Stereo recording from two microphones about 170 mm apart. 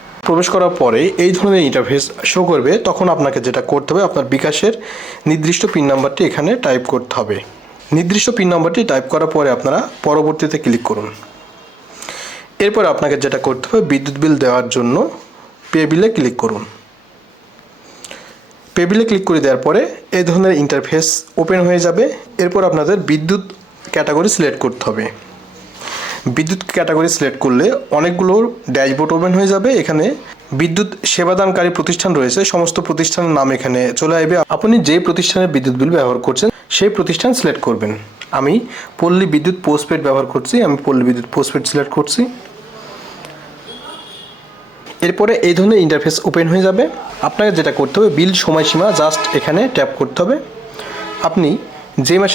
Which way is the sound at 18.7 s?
Centre (ahead or behind).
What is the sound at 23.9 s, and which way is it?
Speech, 10° right (ahead or behind).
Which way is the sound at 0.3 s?
Centre (ahead or behind).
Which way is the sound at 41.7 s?
Centre (ahead or behind).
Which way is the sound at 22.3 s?
20° right (ahead or behind).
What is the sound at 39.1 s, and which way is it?
Speech, 5° left (ahead or behind).